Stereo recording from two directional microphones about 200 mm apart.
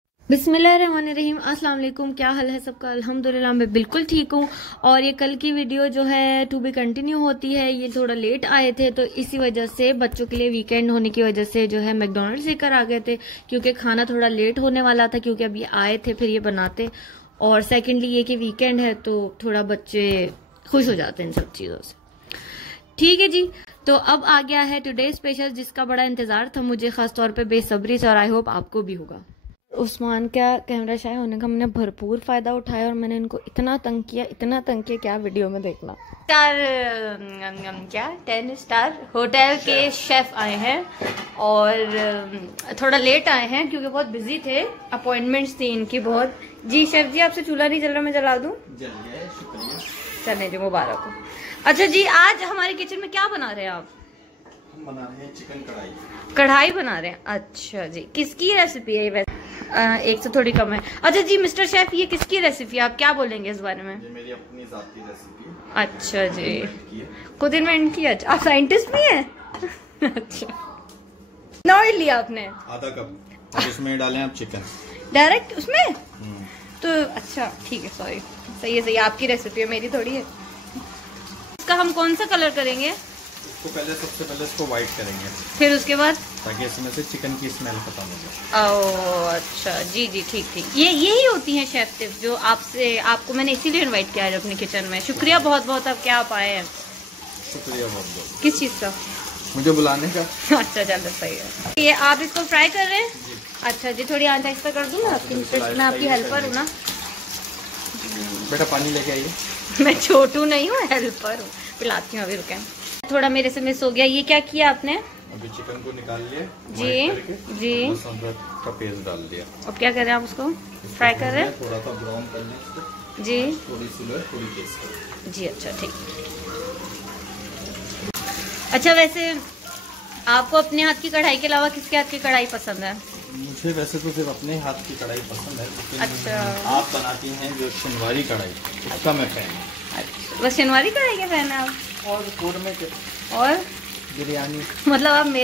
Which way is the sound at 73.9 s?
30° left (ahead or behind).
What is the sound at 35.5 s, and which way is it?
A woman's voice, 30° left (ahead or behind).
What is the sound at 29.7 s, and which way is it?
A woman's voice, 35° left (ahead or behind).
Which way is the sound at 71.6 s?
Centre (ahead or behind).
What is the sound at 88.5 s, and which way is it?
Speech, centre (ahead or behind).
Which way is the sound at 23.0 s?
45° left (ahead or behind).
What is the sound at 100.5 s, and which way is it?
Speech, 5° right (ahead or behind).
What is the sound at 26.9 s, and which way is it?
A woman's voice, 45° left (ahead or behind).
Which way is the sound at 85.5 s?
Centre (ahead or behind).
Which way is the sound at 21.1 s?
45° left (ahead or behind).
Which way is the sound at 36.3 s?
5° left (ahead or behind).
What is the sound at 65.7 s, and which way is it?
A woman's voice, 5° right (ahead or behind).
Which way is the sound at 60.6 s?
5° left (ahead or behind).